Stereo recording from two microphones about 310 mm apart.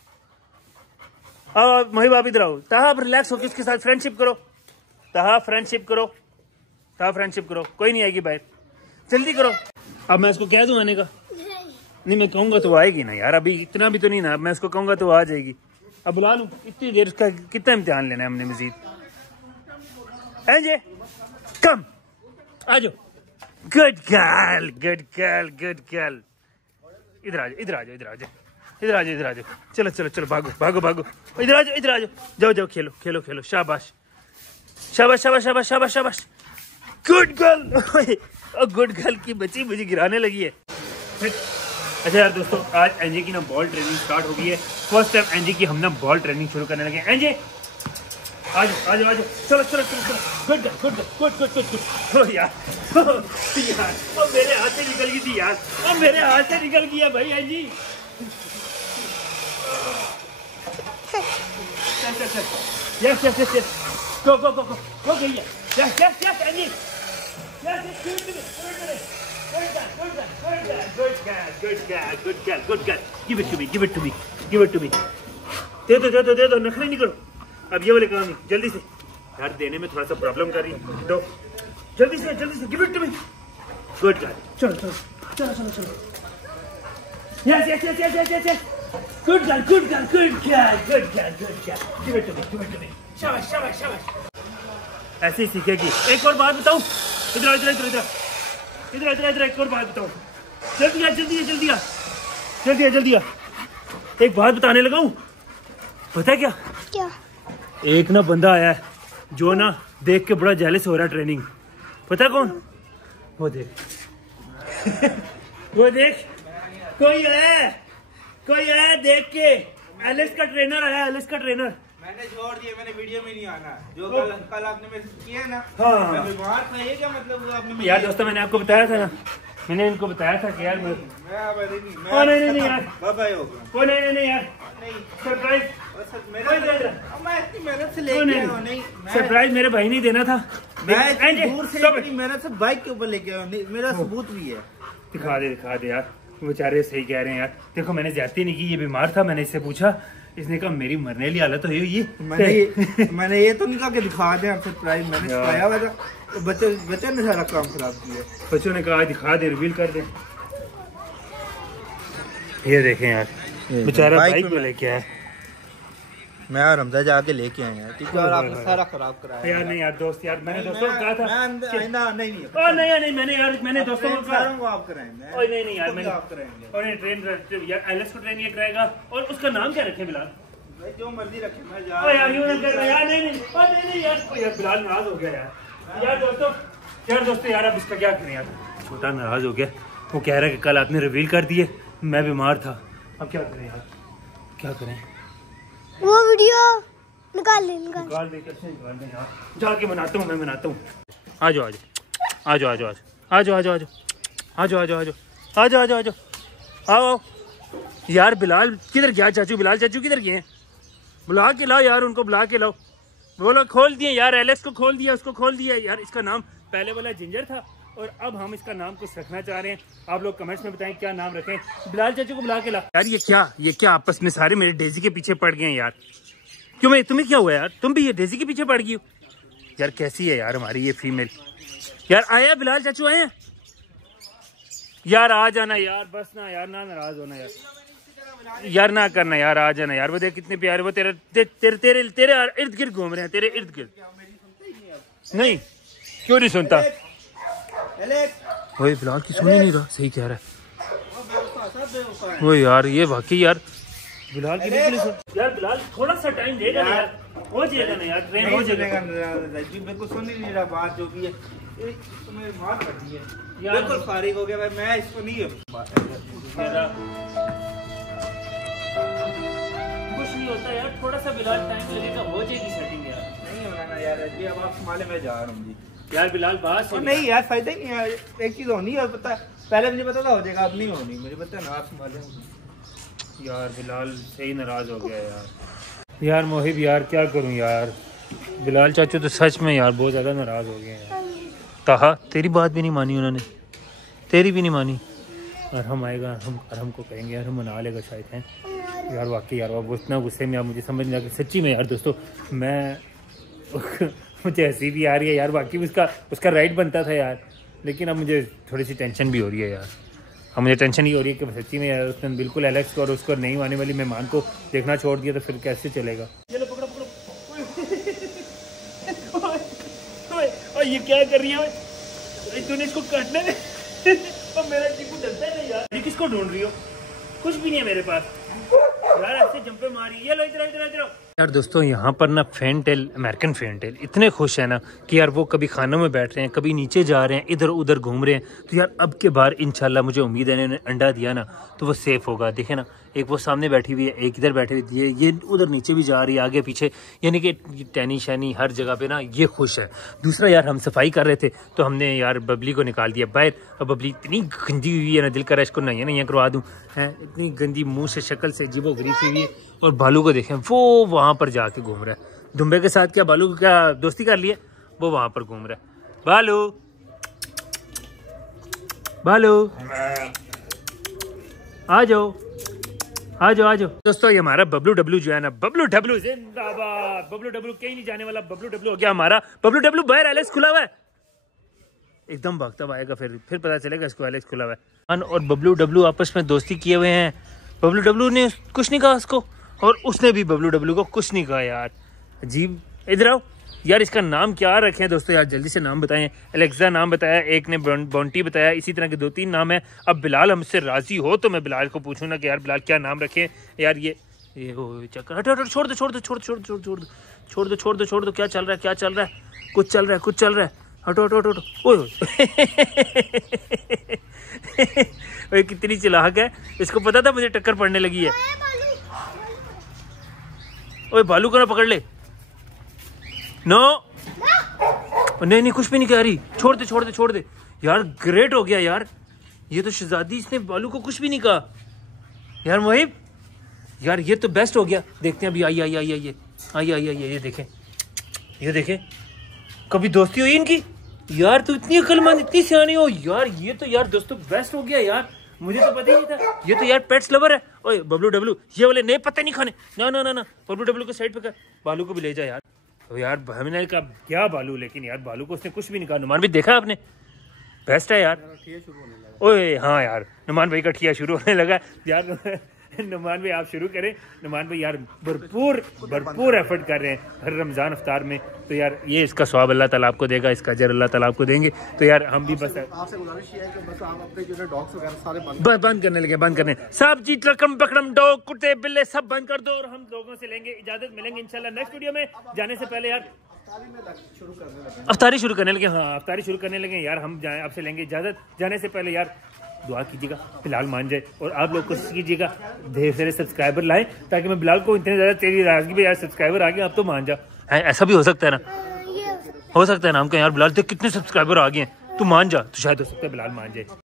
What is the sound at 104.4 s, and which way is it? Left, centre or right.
Speech, centre.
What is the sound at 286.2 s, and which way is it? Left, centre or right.
Speech, centre.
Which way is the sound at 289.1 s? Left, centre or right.
Centre.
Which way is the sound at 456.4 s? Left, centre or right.
Centre.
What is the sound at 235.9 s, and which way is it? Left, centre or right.
Speech, centre.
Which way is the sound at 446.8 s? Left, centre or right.
Centre.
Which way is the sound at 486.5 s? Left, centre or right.
Right.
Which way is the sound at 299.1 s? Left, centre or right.
Centre.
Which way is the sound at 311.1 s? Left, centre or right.
Centre.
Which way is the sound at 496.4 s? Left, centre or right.
Right.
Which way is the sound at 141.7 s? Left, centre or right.
Centre.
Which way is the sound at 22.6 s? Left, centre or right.
Centre.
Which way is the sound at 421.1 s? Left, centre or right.
Centre.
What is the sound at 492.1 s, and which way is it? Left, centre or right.
A man's voice, right.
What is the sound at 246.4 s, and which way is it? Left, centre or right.
Speech, centre.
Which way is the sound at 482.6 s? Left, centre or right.
Centre.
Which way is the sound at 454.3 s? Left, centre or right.
Centre.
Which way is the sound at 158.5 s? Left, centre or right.
Centre.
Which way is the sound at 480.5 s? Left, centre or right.
Right.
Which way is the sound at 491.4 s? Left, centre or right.
Centre.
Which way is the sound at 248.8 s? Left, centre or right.
Centre.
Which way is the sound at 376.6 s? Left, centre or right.
Centre.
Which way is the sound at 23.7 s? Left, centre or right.
Centre.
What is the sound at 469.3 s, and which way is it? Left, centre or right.
A man's voice, centre.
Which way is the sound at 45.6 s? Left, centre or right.
Centre.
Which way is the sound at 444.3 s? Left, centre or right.
Centre.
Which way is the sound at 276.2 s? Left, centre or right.
Centre.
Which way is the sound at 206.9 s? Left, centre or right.
Centre.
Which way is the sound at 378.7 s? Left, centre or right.
Right.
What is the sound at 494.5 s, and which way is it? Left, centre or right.
A man's voice, right.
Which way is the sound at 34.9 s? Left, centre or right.
Centre.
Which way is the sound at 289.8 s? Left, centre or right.
Centre.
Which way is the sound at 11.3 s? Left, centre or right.
Left.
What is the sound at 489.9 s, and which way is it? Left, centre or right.
A man's voice, centre.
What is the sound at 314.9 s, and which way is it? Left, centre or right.
Speech, centre.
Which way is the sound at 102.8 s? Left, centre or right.
Centre.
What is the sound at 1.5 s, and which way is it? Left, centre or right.
A man's voice, centre.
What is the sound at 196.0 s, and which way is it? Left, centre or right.
A man's voice, centre.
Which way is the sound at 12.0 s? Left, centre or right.
Centre.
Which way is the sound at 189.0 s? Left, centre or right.
Centre.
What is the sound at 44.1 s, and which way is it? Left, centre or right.
Speech, centre.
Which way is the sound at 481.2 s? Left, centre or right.
Right.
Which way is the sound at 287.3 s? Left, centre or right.
Centre.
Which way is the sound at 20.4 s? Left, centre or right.
Centre.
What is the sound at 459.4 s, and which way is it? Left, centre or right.
Speech, centre.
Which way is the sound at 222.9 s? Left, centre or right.
Centre.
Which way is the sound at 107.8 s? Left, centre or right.
Centre.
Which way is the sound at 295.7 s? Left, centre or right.
Centre.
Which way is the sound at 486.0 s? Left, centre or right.
Centre.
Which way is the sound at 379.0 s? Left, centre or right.
Centre.